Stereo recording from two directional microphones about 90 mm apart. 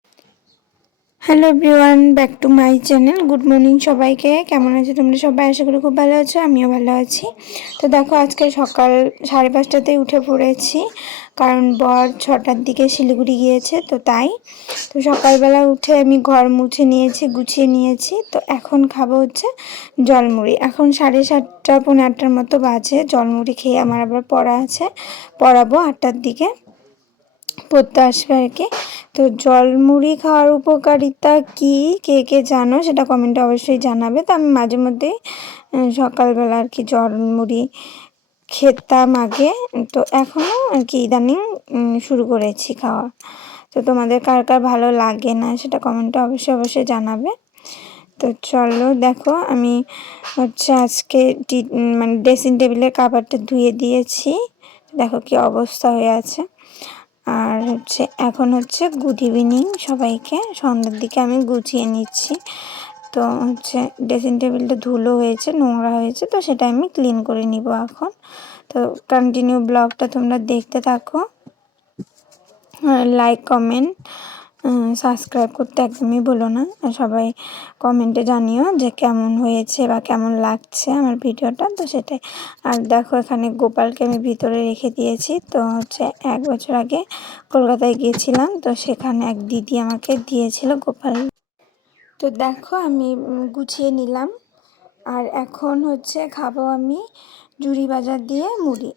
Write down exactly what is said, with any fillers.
Hello everyone, back to my channel. Good morning সবাইকে। কেমন আছো তোমরা সবাই? আশা করি খুব ভালো আছো, আমিও ভালো আছি। তো দেখো, আজকে সকাল সাড়ে পাঁচটাতেই উঠে পড়েছি, কারণ বর ছটার দিকে শিলিগুড়ি গিয়েছে, তো তাই। তো সকালবেলা উঠে আমি ঘর মুছে নিয়েছি, গুছিয়ে নিয়েছি। তো এখন খাবো হচ্ছে জলমুড়ি। এখন সাড়ে সাতটা পৌনে আটটার মতো বাজে। জলমুড়ি খেয়ে আমার আবার পড়া আছে, পড়াবো আটটার দিকে, পড়তে আসবে আর কি। তো জলমুড়ি খাওয়ার উপকারিতা কি কে কে জানো সেটা কমেন্টে অবশ্যই জানাবে। তো আমি মাঝে মধ্যেই সকালবেলা আর কি জলমুড়ি খেতাম আগে, তো এখনও আর কি ইদানিং শুরু করেছি খাওয়া। তো তোমাদের কার কার ভালো লাগে না সেটা কমেন্টে অবশ্যই অবশ্যই জানাবে। তো চলো দেখো, আমি হচ্ছে আজকে মানে ড্রেসিং টেবিলের কাভারটা ধুয়ে দিয়েছি, দেখো কি অবস্থা হয়ে আছে। আর হচ্ছে এখন হচ্ছে গুড ইভিনিং সবাইকে, সন্ধ্যার দিকে আমি গুছিয়ে নিচ্ছি। তো হচ্ছে ড্রেসিং টেবিলটা ধুলো হয়েছে, নোংরা হয়েছে, তো সেটা আমি ক্লিন করে নিব এখন। তো কন্টিনিউ ব্লগটা তোমরা দেখতে থাকো, লাইক কমেন্ট সাবস্ক্রাইব করতে একদমই ভুলো না। সবাই কমেন্টে জানিও যে কেমন হয়েছে বা কেমন লাগছে আমার ভিডিওটা, তো সেটাই। আর দেখো, এখানে গোপালকে আমি ভিতরে রেখে দিয়েছি। তো হচ্ছে এক বছর আগে কলকাতায় গিয়েছিলাম, তো সেখানে এক দিদি আমাকে দিয়েছিল গোপাল। তো দেখো আমি গুছিয়ে নিলাম, আর এখন হচ্ছে খাবো আমি ঝুরি ভাজা দিয়ে মুড়ি।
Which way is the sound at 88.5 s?
55° left (ahead or behind).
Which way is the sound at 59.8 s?
75° left (ahead or behind).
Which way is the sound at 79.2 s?
55° left (ahead or behind).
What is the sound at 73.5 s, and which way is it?
Speech, 50° left (ahead or behind).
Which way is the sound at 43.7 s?
60° left (ahead or behind).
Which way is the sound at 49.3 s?
55° left (ahead or behind).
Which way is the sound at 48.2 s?
90° left.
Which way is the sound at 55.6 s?
85° left.